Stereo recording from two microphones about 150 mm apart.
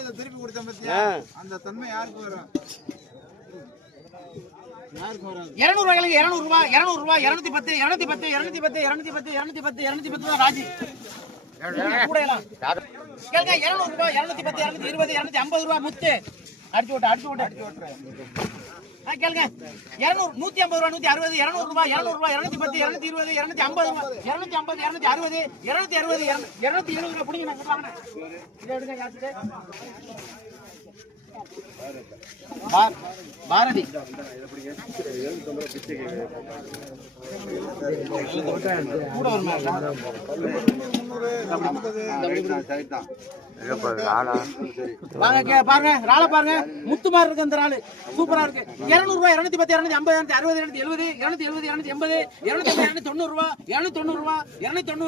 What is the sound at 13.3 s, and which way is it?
Speech, 75° right (ahead or behind).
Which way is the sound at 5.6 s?
55° right (ahead or behind).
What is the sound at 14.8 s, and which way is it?
Speech, 60° right (ahead or behind).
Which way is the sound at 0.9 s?
30° right (ahead or behind).